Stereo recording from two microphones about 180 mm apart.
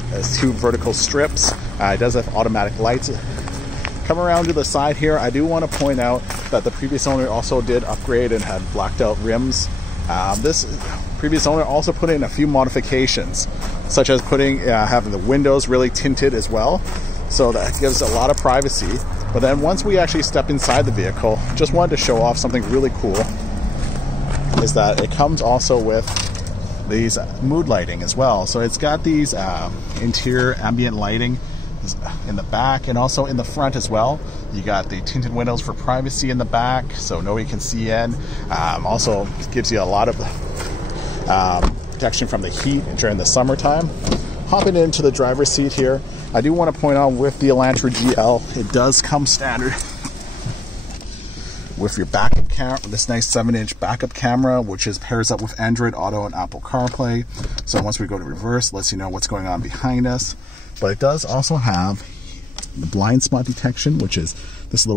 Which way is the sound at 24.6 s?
40° left (ahead or behind).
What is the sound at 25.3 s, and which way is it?
Speech, 15° left (ahead or behind).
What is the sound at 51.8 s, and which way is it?
Speech, 20° left (ahead or behind).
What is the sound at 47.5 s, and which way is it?
Speech, 25° left (ahead or behind).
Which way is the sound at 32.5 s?
20° left (ahead or behind).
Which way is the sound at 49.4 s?
15° right (ahead or behind).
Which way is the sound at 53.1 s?
Centre (ahead or behind).